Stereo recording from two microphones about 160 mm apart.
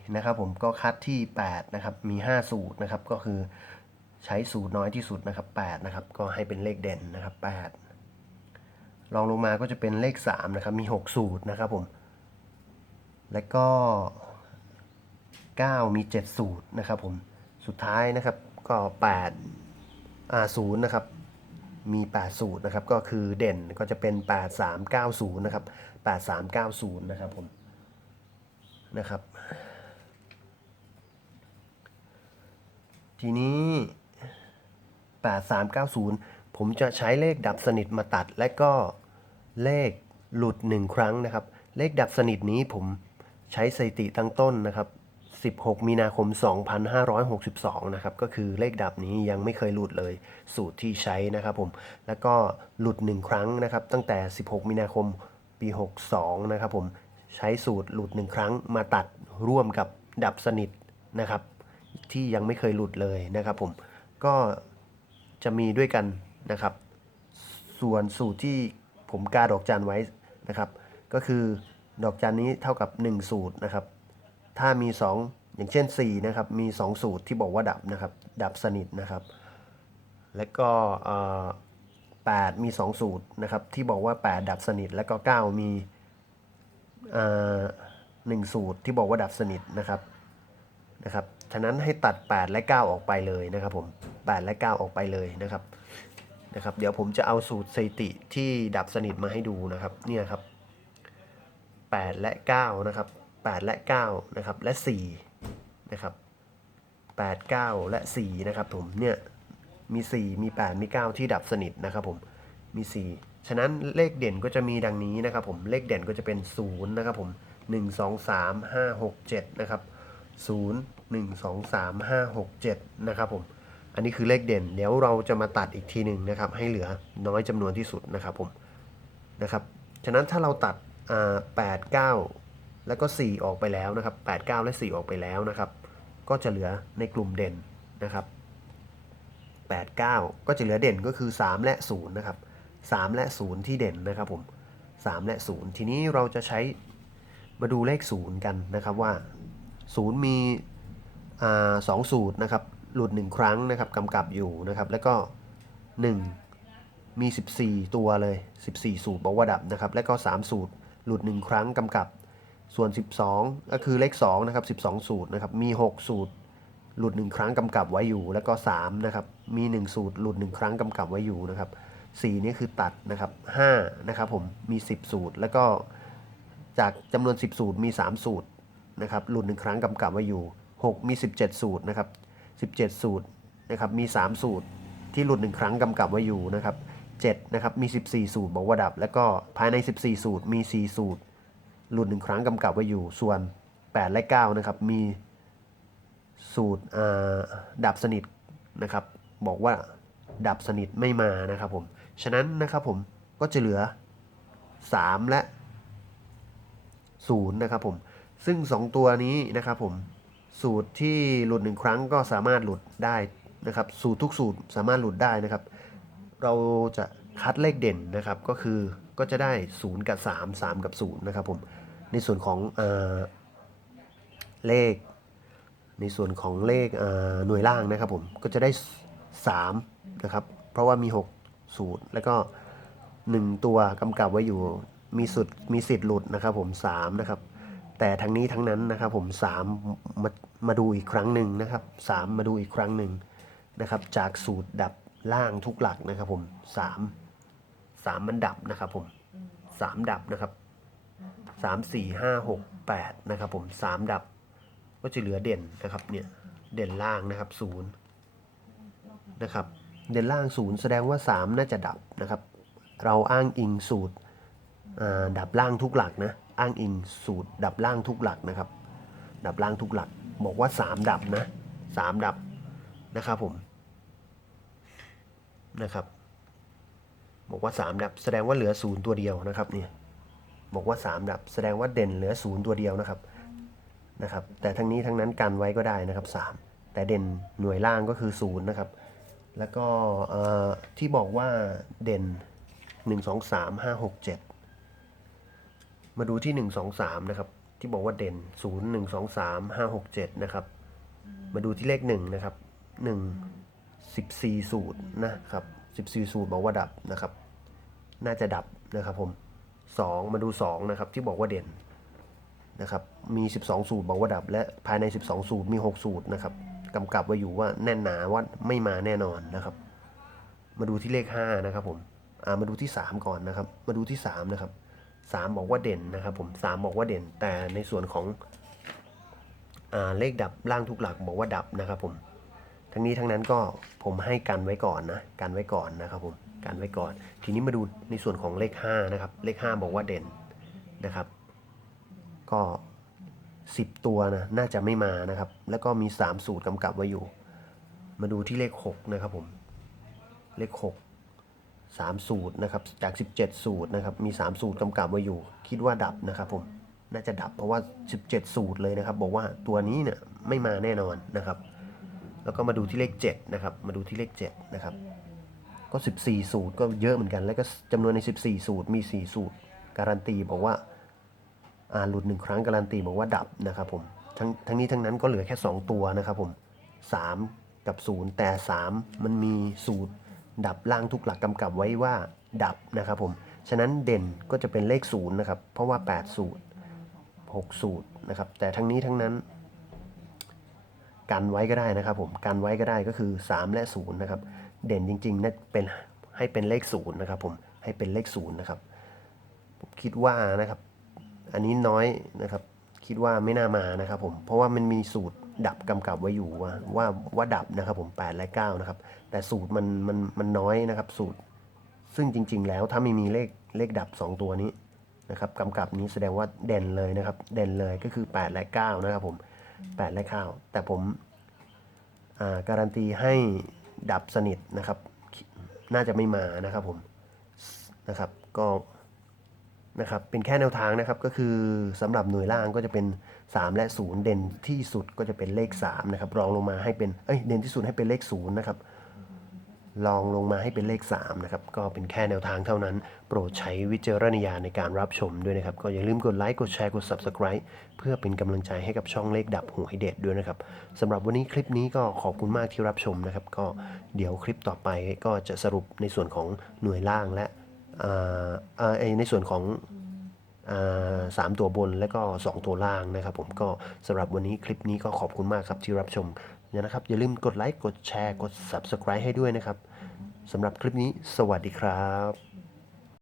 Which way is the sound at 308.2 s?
15° right (ahead or behind).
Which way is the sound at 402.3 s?
20° right (ahead or behind).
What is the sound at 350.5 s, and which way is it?
Speech, 10° right (ahead or behind).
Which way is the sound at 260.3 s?
25° right (ahead or behind).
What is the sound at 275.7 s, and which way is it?
Speech, centre (ahead or behind).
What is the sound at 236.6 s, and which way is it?
Speech, 20° right (ahead or behind).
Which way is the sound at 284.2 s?
15° right (ahead or behind).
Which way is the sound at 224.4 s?
20° right (ahead or behind).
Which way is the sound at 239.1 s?
25° right (ahead or behind).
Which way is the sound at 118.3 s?
15° right (ahead or behind).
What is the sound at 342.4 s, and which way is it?
Speech, 25° right (ahead or behind).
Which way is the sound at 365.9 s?
25° right (ahead or behind).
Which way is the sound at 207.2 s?
25° right (ahead or behind).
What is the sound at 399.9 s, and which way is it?
Speech, 15° right (ahead or behind).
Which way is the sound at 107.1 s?
15° right (ahead or behind).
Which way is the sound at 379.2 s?
35° right (ahead or behind).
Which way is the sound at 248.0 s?
10° right (ahead or behind).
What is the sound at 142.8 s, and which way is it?
Speech, 20° right (ahead or behind).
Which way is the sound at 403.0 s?
20° right (ahead or behind).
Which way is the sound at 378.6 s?
20° right (ahead or behind).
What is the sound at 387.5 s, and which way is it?
Speech, 25° right (ahead or behind).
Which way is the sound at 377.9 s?
30° right (ahead or behind).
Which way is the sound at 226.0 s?
25° right (ahead or behind).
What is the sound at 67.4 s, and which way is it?
Speech, 20° right (ahead or behind).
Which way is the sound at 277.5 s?
5° right (ahead or behind).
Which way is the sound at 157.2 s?
25° right (ahead or behind).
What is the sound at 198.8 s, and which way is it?
Speech, 10° right (ahead or behind).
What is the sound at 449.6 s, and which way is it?
Speech, 5° right (ahead or behind).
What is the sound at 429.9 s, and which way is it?
Speech, 10° right (ahead or behind).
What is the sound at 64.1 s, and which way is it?
Speech, 15° right (ahead or behind).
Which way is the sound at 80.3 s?
5° right (ahead or behind).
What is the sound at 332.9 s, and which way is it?
Speech, 15° right (ahead or behind).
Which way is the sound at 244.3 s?
35° right (ahead or behind).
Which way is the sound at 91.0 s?
15° right (ahead or behind).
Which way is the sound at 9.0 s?
10° right (ahead or behind).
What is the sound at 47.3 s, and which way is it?
Speech, 10° right (ahead or behind).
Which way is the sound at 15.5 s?
10° right (ahead or behind).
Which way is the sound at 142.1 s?
20° right (ahead or behind).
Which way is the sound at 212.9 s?
15° right (ahead or behind).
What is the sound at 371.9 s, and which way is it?
Speech, 20° right (ahead or behind).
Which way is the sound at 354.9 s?
25° right (ahead or behind).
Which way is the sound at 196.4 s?
25° right (ahead or behind).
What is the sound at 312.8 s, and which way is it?
Speech, 20° right (ahead or behind).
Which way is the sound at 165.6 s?
25° right (ahead or behind).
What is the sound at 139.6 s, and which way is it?
Speech, 20° right (ahead or behind).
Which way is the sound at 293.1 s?
20° right (ahead or behind).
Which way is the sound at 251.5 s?
15° right (ahead or behind).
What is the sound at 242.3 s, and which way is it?
Speech, 35° right (ahead or behind).